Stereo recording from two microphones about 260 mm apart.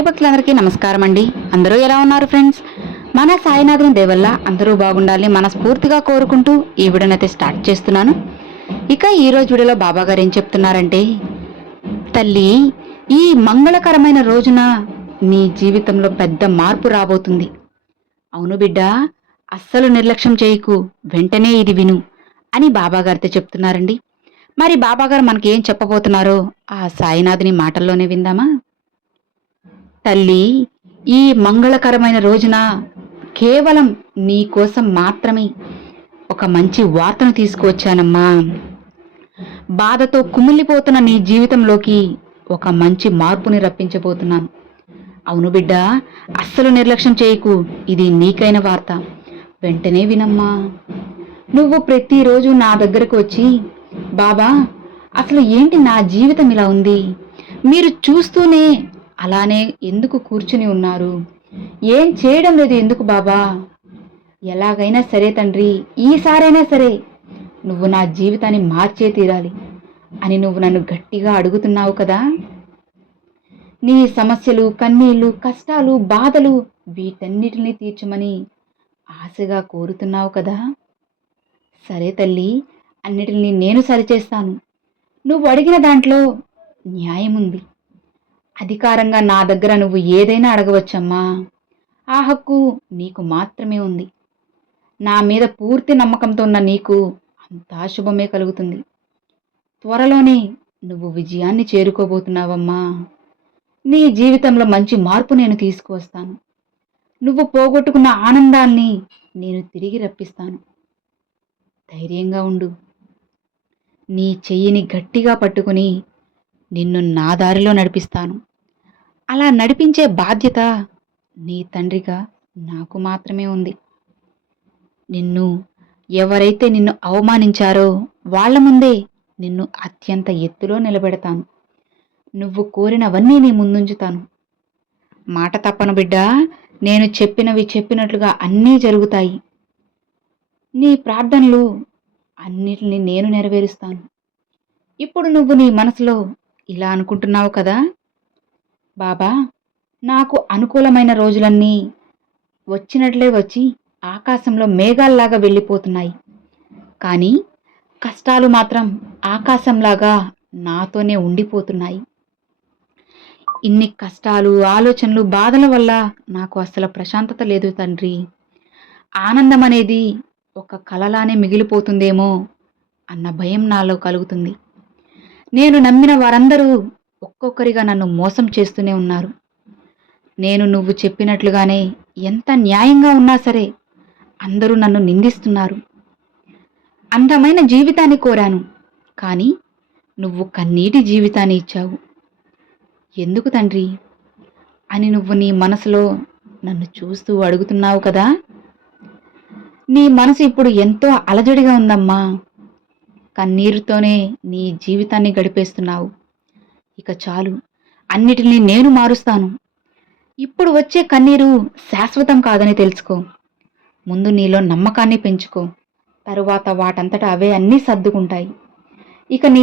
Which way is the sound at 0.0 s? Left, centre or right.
Right.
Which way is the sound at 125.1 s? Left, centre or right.
Right.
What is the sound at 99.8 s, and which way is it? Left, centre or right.
A woman's voice, right.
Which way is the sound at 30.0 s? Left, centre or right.
Right.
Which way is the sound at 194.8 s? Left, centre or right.
Right.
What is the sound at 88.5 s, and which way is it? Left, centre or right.
A woman's voice, right.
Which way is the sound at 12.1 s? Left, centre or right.
Right.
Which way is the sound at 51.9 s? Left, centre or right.
Right.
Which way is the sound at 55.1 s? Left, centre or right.
Right.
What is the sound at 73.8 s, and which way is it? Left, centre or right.
Speech, right.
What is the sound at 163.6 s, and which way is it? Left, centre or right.
Speech, right.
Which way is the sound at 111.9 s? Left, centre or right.
Right.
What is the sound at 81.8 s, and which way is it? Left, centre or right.
Speech, right.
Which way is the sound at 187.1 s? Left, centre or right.
Right.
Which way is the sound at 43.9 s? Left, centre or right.
Right.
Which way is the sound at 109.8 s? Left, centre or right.
Right.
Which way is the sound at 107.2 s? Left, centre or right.
Right.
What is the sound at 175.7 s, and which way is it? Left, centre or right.
Speech, right.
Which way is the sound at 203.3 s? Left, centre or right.
Right.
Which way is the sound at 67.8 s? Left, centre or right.
Right.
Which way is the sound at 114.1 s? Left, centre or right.
Right.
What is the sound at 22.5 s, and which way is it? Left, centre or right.
Speech, right.